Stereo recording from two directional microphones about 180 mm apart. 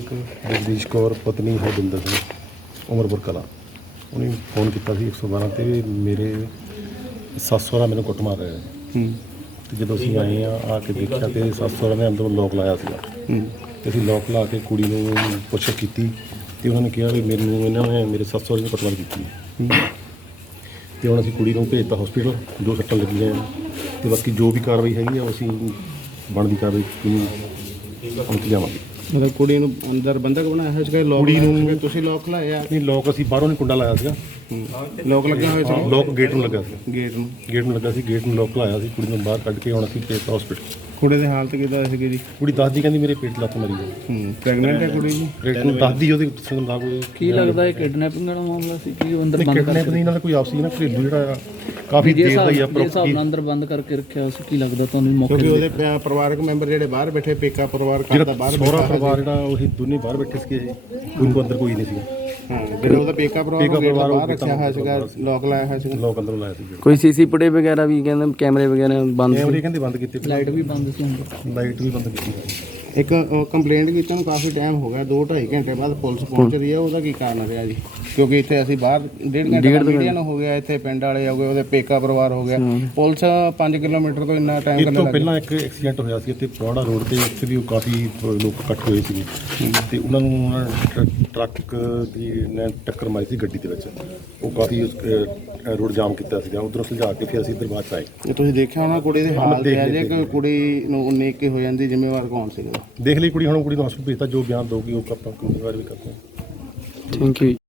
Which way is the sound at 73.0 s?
45° right (ahead or behind).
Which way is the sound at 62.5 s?
45° right (ahead or behind).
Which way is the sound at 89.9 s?
15° right (ahead or behind).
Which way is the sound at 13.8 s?
10° right (ahead or behind).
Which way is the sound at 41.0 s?
55° right (ahead or behind).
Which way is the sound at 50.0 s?
15° right (ahead or behind).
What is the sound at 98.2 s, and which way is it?
Speech, 55° right (ahead or behind).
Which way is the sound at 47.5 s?
35° left (ahead or behind).